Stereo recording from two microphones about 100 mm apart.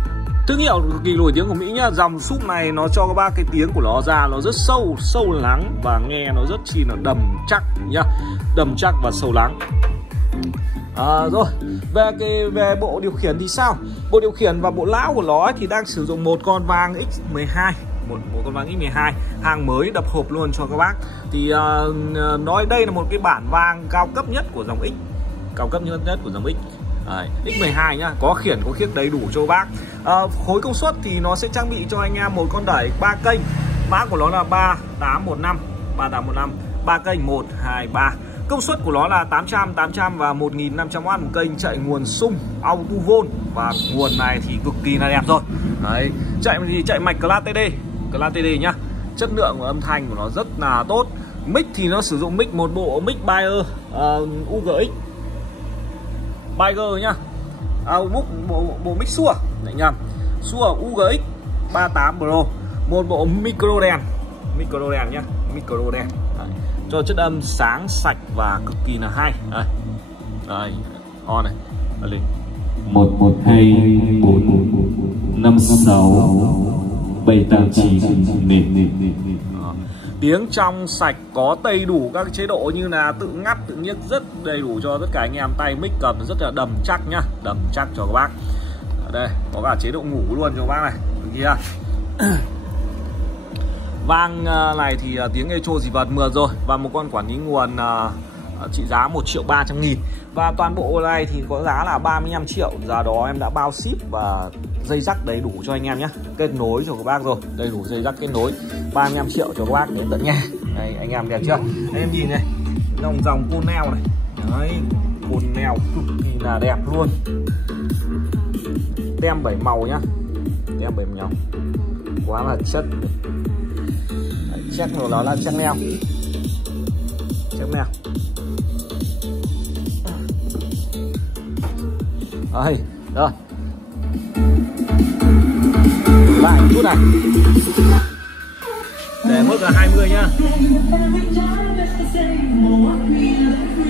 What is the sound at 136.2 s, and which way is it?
Speech, 35° right (ahead or behind).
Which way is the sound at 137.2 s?
30° right (ahead or behind).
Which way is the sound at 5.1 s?
85° right.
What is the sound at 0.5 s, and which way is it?
Speech, 65° right (ahead or behind).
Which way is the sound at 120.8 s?
40° right (ahead or behind).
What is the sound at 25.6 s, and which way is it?
Speech, 65° right (ahead or behind).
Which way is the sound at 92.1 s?
90° right.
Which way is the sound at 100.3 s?
15° right (ahead or behind).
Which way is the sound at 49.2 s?
40° right (ahead or behind).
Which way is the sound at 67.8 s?
75° right (ahead or behind).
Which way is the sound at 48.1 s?
10° right (ahead or behind).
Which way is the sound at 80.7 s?
50° right (ahead or behind).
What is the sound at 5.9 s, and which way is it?
Speech, 60° right (ahead or behind).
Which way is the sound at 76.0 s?
80° left.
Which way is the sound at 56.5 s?
90° right.